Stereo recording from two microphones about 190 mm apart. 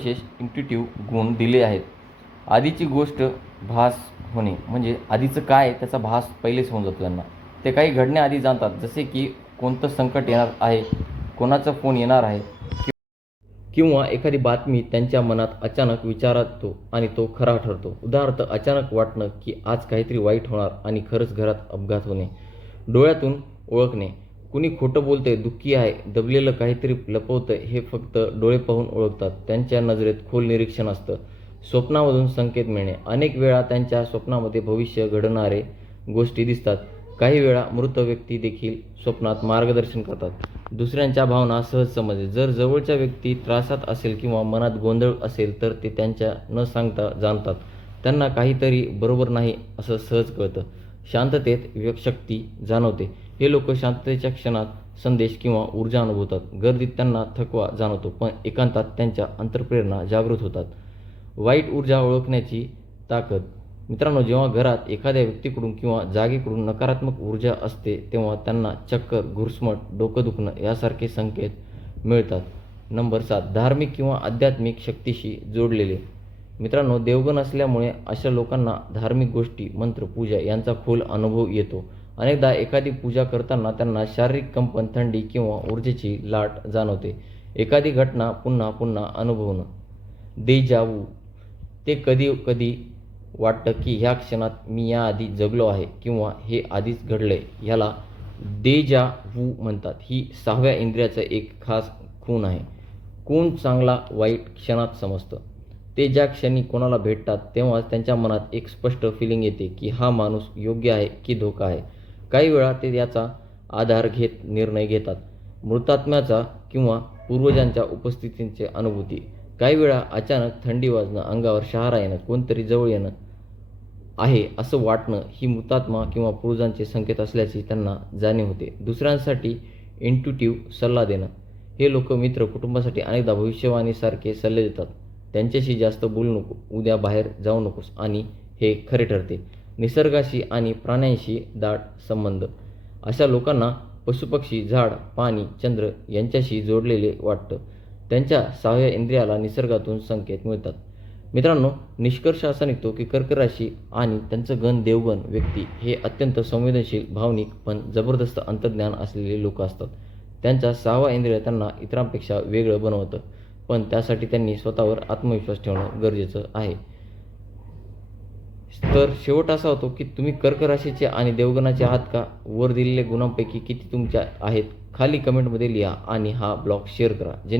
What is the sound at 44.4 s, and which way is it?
Speech, 5° right (ahead or behind).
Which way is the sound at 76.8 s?
5° right (ahead or behind).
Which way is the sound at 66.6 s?
35° right (ahead or behind).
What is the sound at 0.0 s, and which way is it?
Speech, 5° right (ahead or behind).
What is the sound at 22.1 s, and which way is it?
A man's voice, 5° right (ahead or behind).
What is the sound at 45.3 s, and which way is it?
Speech, 35° right (ahead or behind).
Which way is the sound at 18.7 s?
5° right (ahead or behind).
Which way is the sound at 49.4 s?
Centre (ahead or behind).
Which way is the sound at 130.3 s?
5° right (ahead or behind).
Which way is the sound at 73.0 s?
5° right (ahead or behind).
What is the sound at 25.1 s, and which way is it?
Speech, 20° left (ahead or behind).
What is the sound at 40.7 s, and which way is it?
A man's voice, centre (ahead or behind).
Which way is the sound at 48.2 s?
35° right (ahead or behind).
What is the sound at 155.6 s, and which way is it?
Speech, centre (ahead or behind).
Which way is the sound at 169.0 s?
Centre (ahead or behind).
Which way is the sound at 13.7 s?
5° right (ahead or behind).